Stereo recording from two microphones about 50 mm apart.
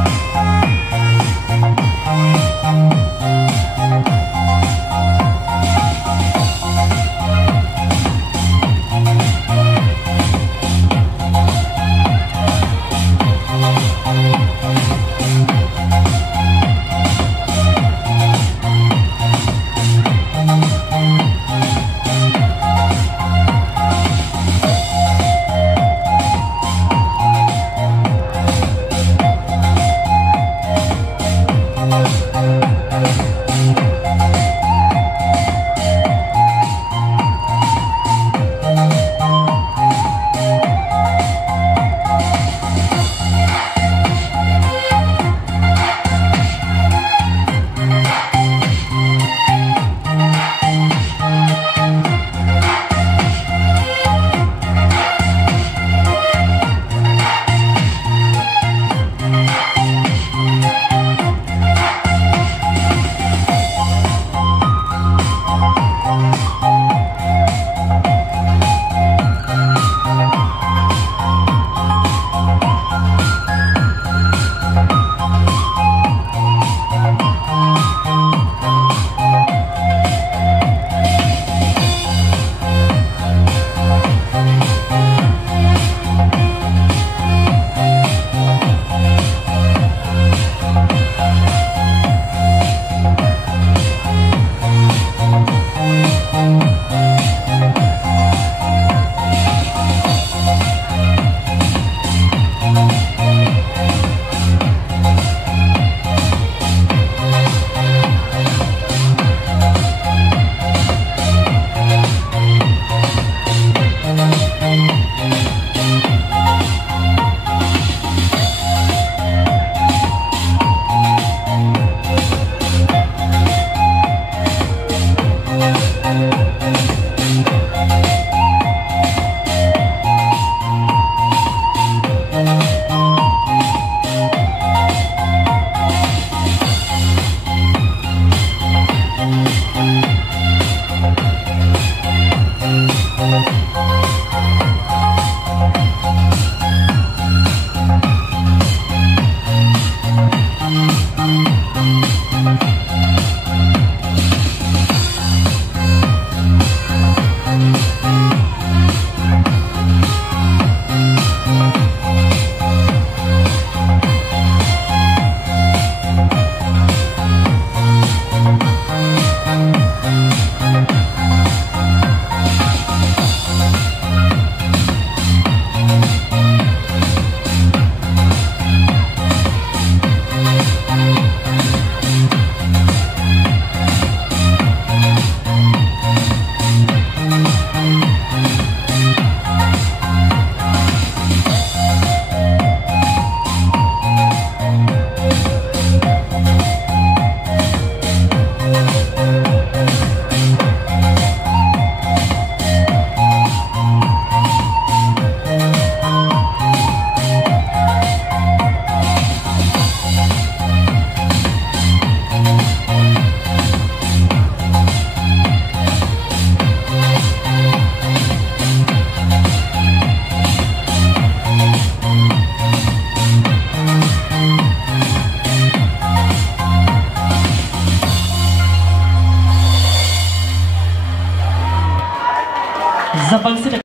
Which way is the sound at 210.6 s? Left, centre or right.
Right.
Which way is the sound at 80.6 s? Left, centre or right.
Right.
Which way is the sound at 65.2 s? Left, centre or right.
Right.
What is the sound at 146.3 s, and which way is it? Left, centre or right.
Music, right.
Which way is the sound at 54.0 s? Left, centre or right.
Right.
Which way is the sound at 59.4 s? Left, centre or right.
Right.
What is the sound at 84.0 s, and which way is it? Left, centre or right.
Music, right.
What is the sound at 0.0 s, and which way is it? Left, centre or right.
Music, right.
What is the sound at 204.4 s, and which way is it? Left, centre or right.
Music, left.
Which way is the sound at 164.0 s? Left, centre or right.
Right.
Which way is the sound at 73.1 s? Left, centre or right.
Left.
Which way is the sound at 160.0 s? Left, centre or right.
Right.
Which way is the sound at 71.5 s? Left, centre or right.
Right.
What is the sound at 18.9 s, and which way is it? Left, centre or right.
Music, right.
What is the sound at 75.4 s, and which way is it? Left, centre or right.
Music, right.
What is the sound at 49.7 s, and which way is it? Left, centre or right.
Music, right.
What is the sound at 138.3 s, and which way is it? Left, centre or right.
Music, right.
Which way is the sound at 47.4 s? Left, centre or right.
Right.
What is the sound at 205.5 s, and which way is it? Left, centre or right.
Music, right.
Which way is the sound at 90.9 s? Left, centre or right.
Right.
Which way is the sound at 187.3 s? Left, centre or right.
Right.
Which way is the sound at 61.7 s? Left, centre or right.
Right.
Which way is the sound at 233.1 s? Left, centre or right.
Right.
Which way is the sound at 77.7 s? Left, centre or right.
Right.